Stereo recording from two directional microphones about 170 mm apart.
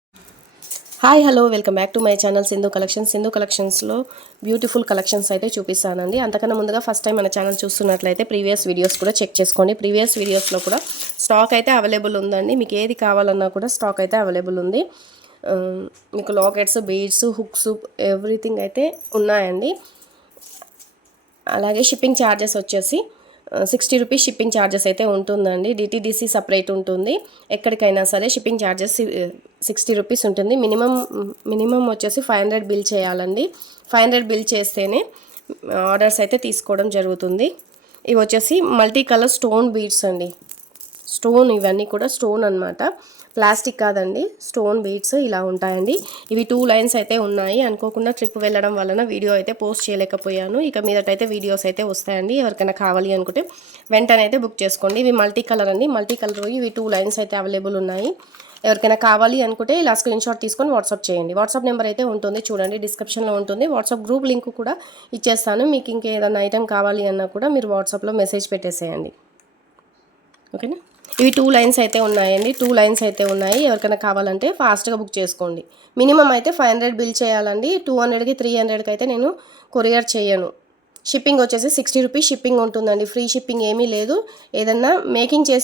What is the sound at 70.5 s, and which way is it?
Speech, 35° right (ahead or behind).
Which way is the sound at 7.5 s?
60° right (ahead or behind).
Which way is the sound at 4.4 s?
25° right (ahead or behind).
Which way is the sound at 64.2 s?
25° right (ahead or behind).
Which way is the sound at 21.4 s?
30° right (ahead or behind).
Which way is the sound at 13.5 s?
20° right (ahead or behind).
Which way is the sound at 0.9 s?
30° right (ahead or behind).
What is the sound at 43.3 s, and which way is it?
A woman's voice, 20° right (ahead or behind).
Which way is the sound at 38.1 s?
55° right (ahead or behind).